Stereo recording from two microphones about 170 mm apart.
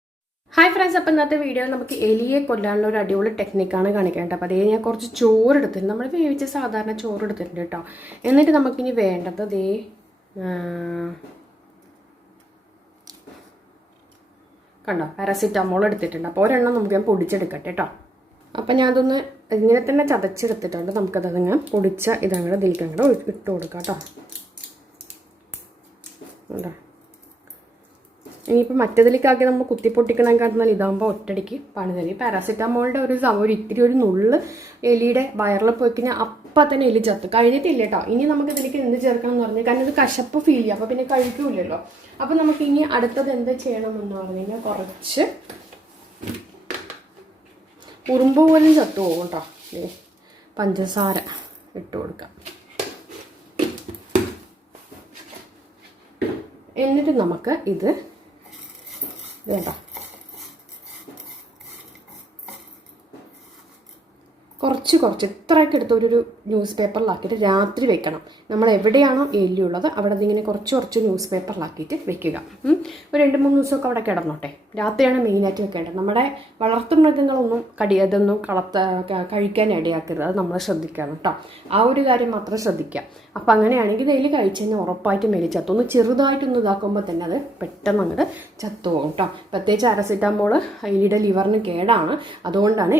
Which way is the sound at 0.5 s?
Centre (ahead or behind).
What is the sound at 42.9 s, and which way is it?
A woman's voice, 25° right (ahead or behind).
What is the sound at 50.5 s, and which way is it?
Speech, 25° right (ahead or behind).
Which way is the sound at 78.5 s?
20° right (ahead or behind).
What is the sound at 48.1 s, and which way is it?
A woman's voice, 20° right (ahead or behind).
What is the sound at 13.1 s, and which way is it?
Squish, 20° right (ahead or behind).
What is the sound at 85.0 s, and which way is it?
Speech, 5° right (ahead or behind).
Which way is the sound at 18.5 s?
30° right (ahead or behind).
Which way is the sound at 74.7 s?
Centre (ahead or behind).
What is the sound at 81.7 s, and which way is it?
A woman's voice, 35° right (ahead or behind).